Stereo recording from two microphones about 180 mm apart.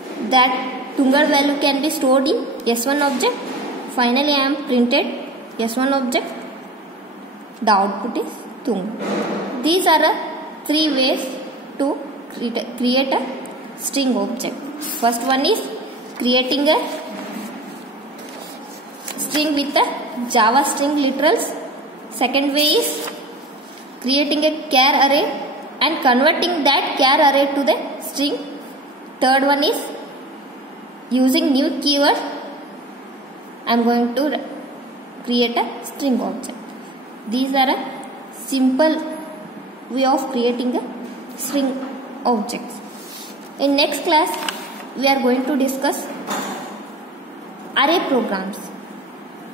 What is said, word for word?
that Tungal value can be stored in S one object. Finally, I am printed S one object. The output is Tungal. These are the three ways to create a string object. First one is creating a string with a Java string literals. Second way is creating a char array and converting that char array to the string. Third one is using new keyword. I am going to create a string object. These are a simple way of creating a string objects. In next class, we are going to discuss array programs.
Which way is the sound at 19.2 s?
25° right (ahead or behind).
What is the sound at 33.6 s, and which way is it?
A woman's voice, 25° right (ahead or behind).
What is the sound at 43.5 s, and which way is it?
A woman's voice, 25° right (ahead or behind).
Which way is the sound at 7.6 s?
25° right (ahead or behind).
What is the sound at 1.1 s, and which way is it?
A woman's voice, 25° right (ahead or behind).